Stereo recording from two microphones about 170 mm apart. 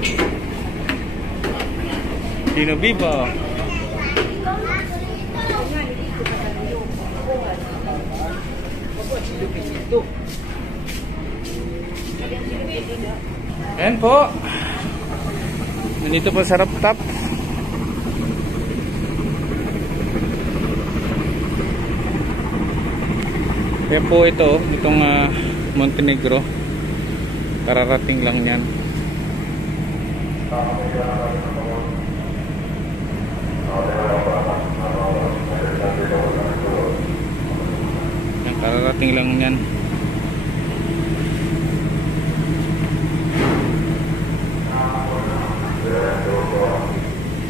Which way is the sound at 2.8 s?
Centre (ahead or behind).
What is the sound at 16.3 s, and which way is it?
Speech, 15° right (ahead or behind).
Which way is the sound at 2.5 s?
15° right (ahead or behind).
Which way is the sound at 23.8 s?
25° right (ahead or behind).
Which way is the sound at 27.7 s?
25° right (ahead or behind).